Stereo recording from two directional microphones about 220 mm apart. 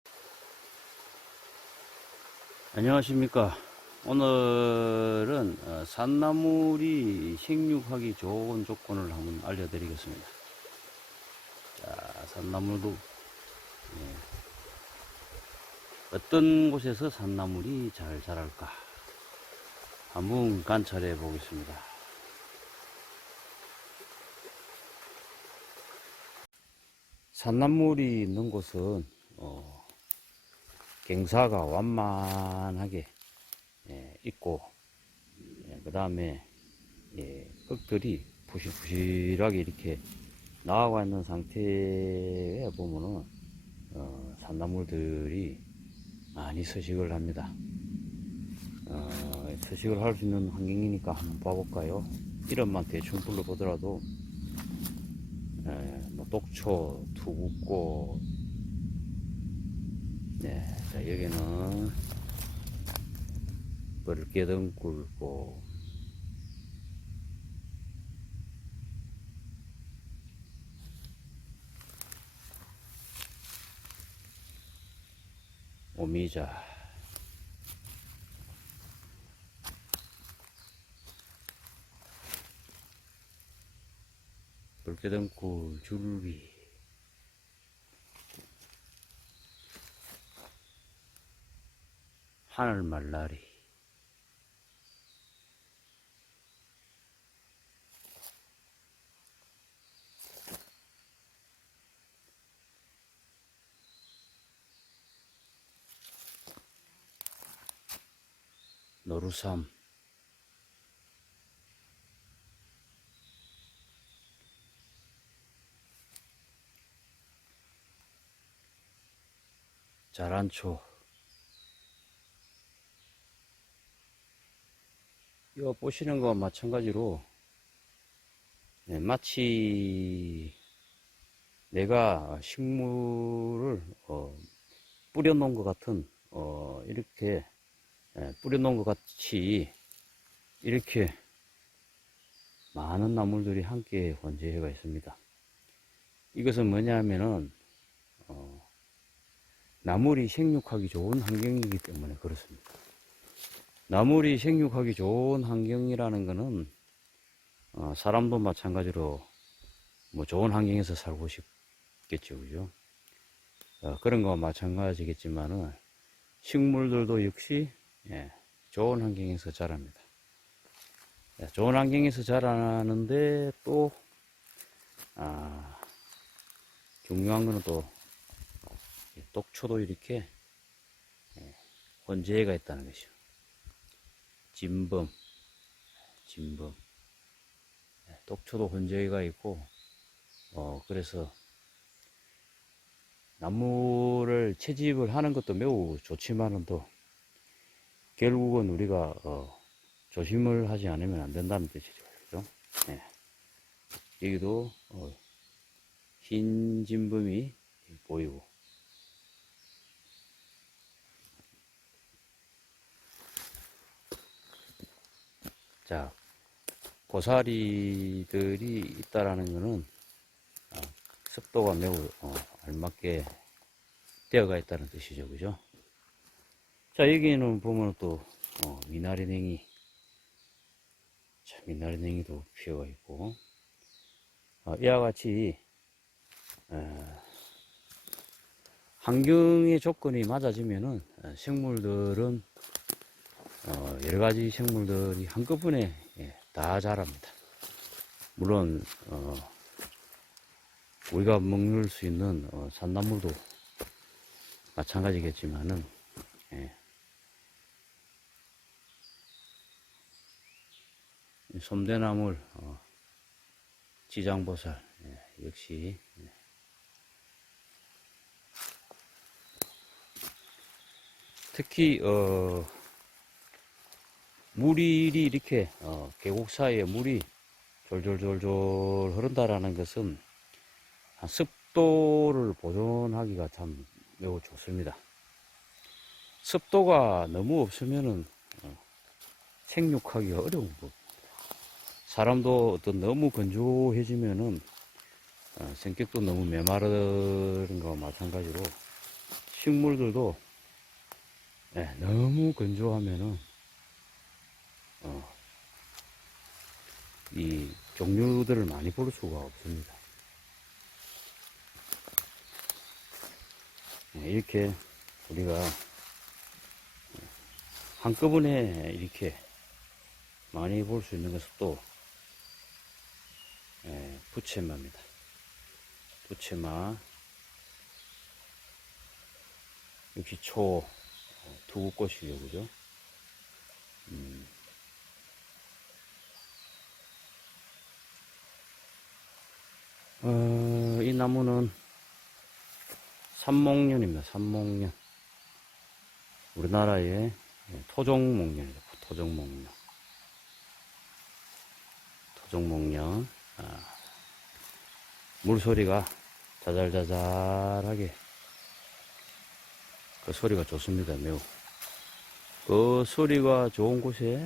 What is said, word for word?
안녕하십니까. 오늘은 산나물이 생육하기 좋은 조건을 한번 알려드리겠습니다. 자, 산나물도 예. 어떤 곳에서 산나물이 잘 자랄까 한번 관찰해 보겠습니다. 산나물이 있는 곳은 어, 갱사가 완만하게 예, 있고 예, 그 다음에 예, 흙들이 부실부실하게 이렇게 나와 있는 상태에 보면은 어, 산나물들이 많이 서식을 합니다. 어, 서식을 할 수 있는 환경이니까 한번 봐볼까요? 이름만 대충 불러보더라도 예, 뭐 독초, 두부꽃, 네, 자, 여기는 벌개등굴꽃, 오미자, 벌개등굴 줄기, 하늘말라리, 노루삼, 자란초, 이거 보시는 거와 마찬가지로 네, 마치 내가 식물을 어, 뿌려 놓은 것 같은 어, 이렇게 예, 뿌려 놓은 것 같이 이렇게 많은 나물들이 함께 혼재해가 있습니다. 이것은 뭐냐 하면은 어, 나물이 생육하기 좋은 환경이기 때문에 그렇습니다. 나물이 생육하기 좋은 환경이라는 것은 어, 사람도 마찬가지로 뭐 좋은 환경에서 살고 싶겠죠, 그죠? 어, 그런 거와 마찬가지겠지만은 식물들도 역시 예, 좋은 환경에서 자랍니다. 예, 좋은 환경에서 자라는데 또 아, 중요한 거는 또 독초도 이렇게 예, 혼재가 있다는 것이죠. 진범, 진범, 독초도 건조기가 있고, 어, 그래서 나무를 채집을 하는 것도 매우 좋지만은 또 결국은 우리가 어, 조심을 하지 않으면 안 된다는 뜻이죠. 그죠? 네. 여기도 어, 흰 진범이 보이고, 자, 고사리들이 있다라는 것은 어, 습도가 매우 어, 알맞게 되어가 있다는 뜻이죠. 그죠? 자, 여기는 보면 또 어, 미나리냉이, 자, 미나리냉이도 피어가 있고, 어, 이와 같이 어, 환경의 조건이 맞아지면은 어, 식물들은 어, 여러가지 식물들이 한꺼번에 예, 다 자랍니다. 물론 어, 우리가 먹을 수 있는 어, 산나물도 마찬가지겠지만은 예. 솜대나물, 어, 지장보살 예, 역시 예. 특히 어, 물이 이렇게 어, 계곡 사이에 물이 졸졸졸졸 흐른다라는 것은 습도를 보존하기가 참 매우 좋습니다. 습도가 너무 없으면은 어, 생육하기가 어려운 거. 사람도 어떤 너무 건조해지면은 어, 성격도 너무 메마른 거와 마찬가지로 식물들도 네, 너무 건조하면은 어, 이 종류들을 많이 볼 수가 없습니다. 네, 이렇게 우리가 한꺼번에 이렇게 많이 볼 수 있는 것은 또 예, 부채마입니다. 부채마 역시 초 두구꽃이죠, 그죠? 음. 어, 이 나무는 삼목련입니다. 삼목련. 우리나라의 토종목련이죠. 토종목련. 토종목련. 아, 물소리가 자잘자잘하게 그 소리가 좋습니다. 매우 그 소리가 좋은 곳에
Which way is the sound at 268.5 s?
5° left (ahead or behind).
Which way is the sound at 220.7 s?
25° right (ahead or behind).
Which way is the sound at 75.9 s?
5° right (ahead or behind).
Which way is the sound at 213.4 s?
25° right (ahead or behind).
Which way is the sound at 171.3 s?
Centre (ahead or behind).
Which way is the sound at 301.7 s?
5° right (ahead or behind).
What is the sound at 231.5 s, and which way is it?
Speech, centre (ahead or behind).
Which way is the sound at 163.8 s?
5° left (ahead or behind).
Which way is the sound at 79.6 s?
15° right (ahead or behind).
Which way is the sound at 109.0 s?
Centre (ahead or behind).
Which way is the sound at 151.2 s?
5° right (ahead or behind).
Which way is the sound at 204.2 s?
Centre (ahead or behind).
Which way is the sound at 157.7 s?
5° right (ahead or behind).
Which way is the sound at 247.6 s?
25° right (ahead or behind).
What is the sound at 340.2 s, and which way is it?
Mantra, centre (ahead or behind).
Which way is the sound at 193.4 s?
10° right (ahead or behind).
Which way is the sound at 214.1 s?
20° right (ahead or behind).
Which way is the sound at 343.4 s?
5° right (ahead or behind).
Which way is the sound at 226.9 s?
5° right (ahead or behind).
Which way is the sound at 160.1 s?
5° right (ahead or behind).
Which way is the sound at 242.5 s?
20° right (ahead or behind).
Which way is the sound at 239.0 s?
5° right (ahead or behind).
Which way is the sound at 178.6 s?
15° right (ahead or behind).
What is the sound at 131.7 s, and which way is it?
Speech, centre (ahead or behind).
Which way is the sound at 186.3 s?
Centre (ahead or behind).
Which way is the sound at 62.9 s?
15° right (ahead or behind).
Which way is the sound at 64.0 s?
5° left (ahead or behind).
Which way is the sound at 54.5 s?
20° right (ahead or behind).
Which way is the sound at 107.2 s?
20° right (ahead or behind).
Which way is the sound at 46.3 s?
Centre (ahead or behind).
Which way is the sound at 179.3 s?
Centre (ahead or behind).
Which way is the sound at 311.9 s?
20° right (ahead or behind).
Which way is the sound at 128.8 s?
5° right (ahead or behind).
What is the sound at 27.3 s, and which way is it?
A man's voice, 10° left (ahead or behind).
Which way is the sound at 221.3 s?
10° right (ahead or behind).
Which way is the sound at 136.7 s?
15° right (ahead or behind).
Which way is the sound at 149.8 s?
10° left (ahead or behind).